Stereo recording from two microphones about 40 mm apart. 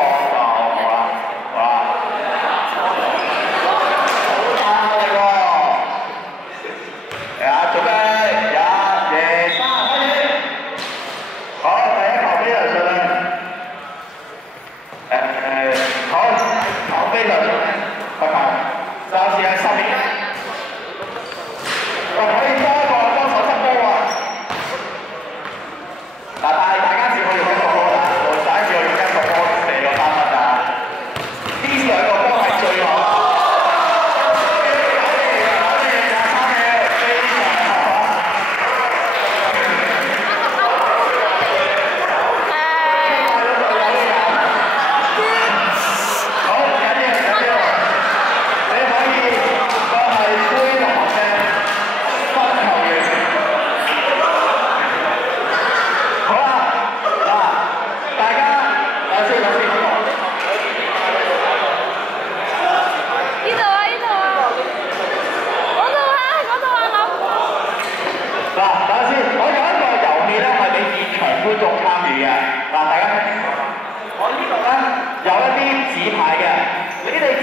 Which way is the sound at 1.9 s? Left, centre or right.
Centre.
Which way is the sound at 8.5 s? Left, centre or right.
Left.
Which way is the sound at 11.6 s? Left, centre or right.
Left.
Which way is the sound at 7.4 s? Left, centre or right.
Left.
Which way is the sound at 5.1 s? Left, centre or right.
Left.